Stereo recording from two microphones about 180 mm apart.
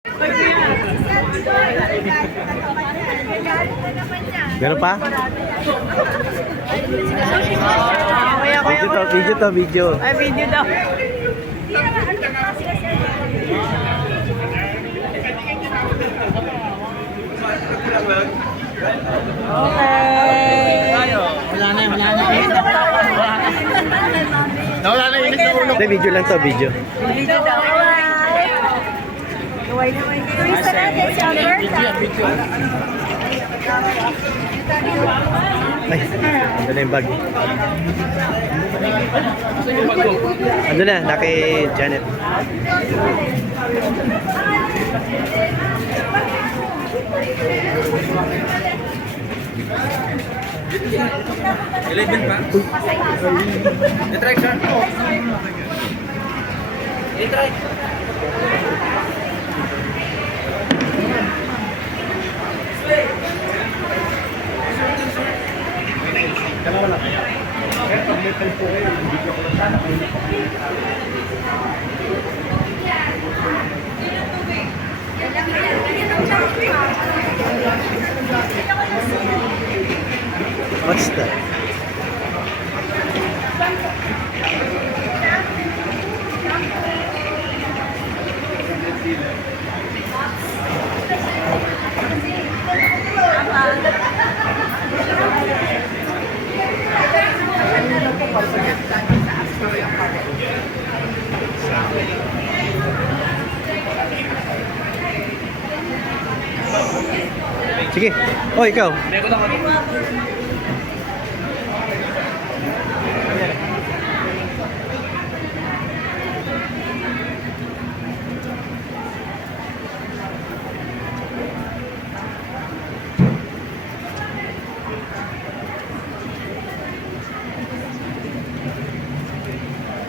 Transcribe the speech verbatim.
Meron pa? Video to, video to, video. Ay, video daw. Okay. Wala na, wala na. Wala na, init na ulo. Video lang to, video. Video daw. Turista natin si Alberta. Ay, ando na yung bag. Ando na, na kay Janet. eleven pa? I-try, sir. I-try. Dalawa lang. Kaya pag metal po kayo, hindi ko lang sana kayo na po. What's that? Sige. Oh, ikaw.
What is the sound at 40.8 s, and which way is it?
A man's voice, centre (ahead or behind).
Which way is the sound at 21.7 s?
25° right (ahead or behind).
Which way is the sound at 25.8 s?
10° left (ahead or behind).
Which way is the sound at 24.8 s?
10° right (ahead or behind).